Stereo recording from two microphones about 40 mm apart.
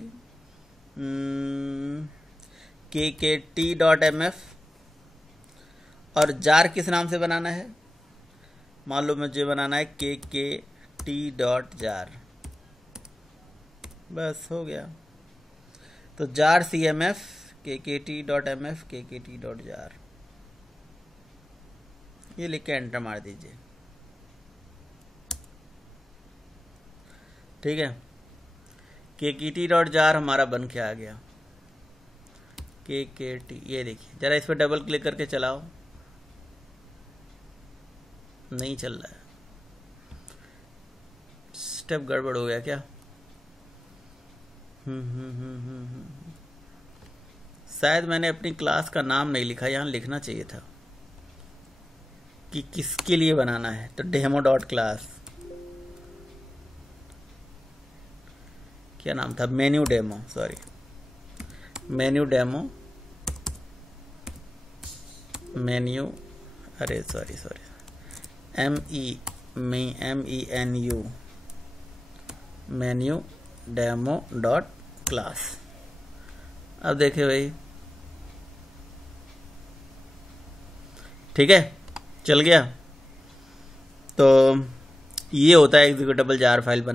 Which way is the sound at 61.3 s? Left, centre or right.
Centre.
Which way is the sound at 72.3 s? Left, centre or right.
Centre.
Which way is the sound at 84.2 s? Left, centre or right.
Centre.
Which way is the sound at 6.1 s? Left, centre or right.
Centre.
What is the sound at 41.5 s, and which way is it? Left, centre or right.
Speech, centre.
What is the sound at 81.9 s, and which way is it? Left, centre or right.
Computer keyboard, centre.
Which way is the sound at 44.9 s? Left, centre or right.
Centre.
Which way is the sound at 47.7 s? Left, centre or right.
Centre.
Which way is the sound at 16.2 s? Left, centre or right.
Centre.